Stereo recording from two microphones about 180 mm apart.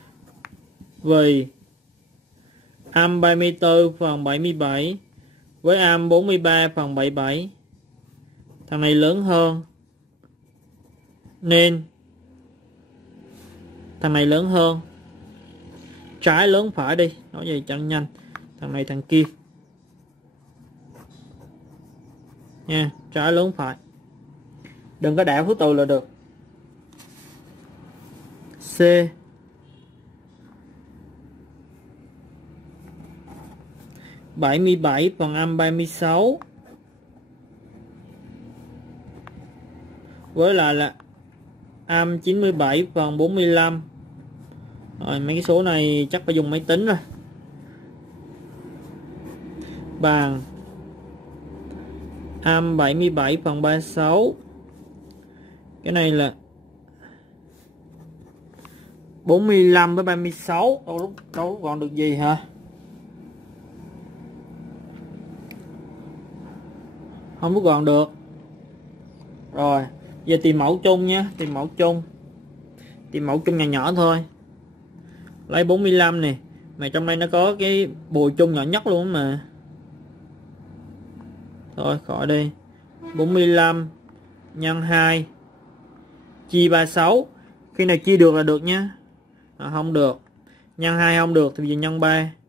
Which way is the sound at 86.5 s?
25° right (ahead or behind).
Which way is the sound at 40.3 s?
30° right (ahead or behind).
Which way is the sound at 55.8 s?
30° right (ahead or behind).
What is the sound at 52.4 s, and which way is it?
Speech, 30° right (ahead or behind).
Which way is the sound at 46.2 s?
25° right (ahead or behind).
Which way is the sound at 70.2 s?
25° right (ahead or behind).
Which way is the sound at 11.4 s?
30° right (ahead or behind).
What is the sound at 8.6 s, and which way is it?
Speech, 35° right (ahead or behind).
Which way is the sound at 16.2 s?
25° right (ahead or behind).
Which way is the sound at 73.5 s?
20° right (ahead or behind).